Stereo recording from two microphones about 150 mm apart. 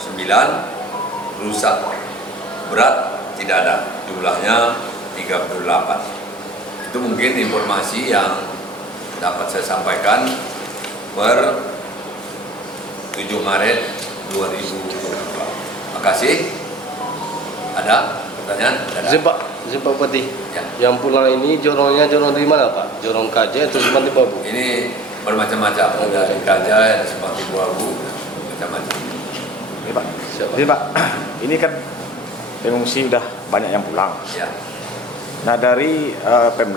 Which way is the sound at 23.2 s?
15° left (ahead or behind).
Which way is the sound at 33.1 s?
20° left (ahead or behind).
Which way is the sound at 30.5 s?
25° left (ahead or behind).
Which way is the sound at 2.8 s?
Centre (ahead or behind).